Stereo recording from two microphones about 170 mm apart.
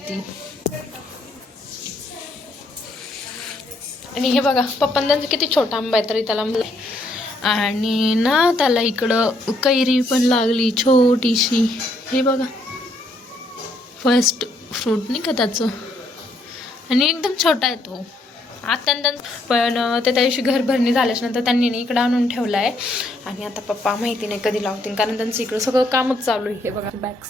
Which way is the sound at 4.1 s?
Centre (ahead or behind).